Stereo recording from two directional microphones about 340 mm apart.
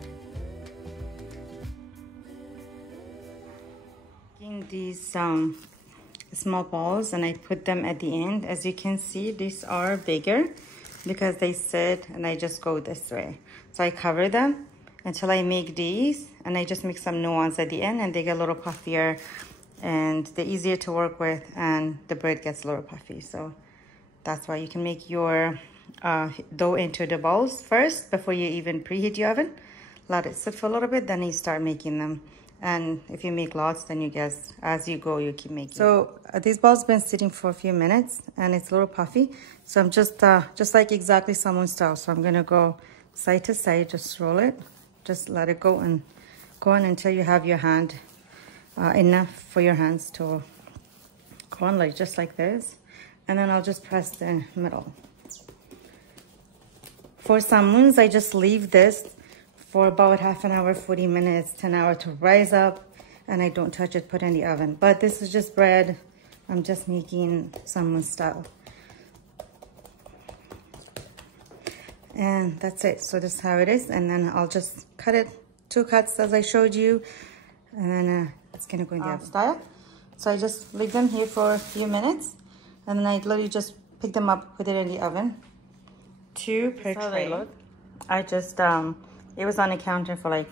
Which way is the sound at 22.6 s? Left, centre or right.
Centre.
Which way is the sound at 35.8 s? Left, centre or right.
Right.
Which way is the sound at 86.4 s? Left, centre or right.
Centre.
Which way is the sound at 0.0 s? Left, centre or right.
Centre.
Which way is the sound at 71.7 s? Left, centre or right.
Right.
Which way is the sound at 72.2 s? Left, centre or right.
Right.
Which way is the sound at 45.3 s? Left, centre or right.
Right.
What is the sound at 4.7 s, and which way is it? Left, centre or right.
A woman's voice, centre.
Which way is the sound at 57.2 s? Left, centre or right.
Right.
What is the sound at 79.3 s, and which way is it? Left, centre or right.
A woman's voice, centre.